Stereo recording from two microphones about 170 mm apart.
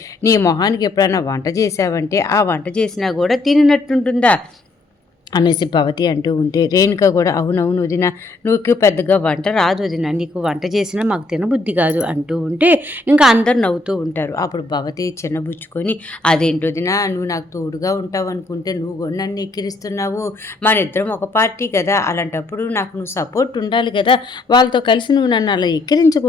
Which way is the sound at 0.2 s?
20° left (ahead or behind).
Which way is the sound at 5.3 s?
25° left (ahead or behind).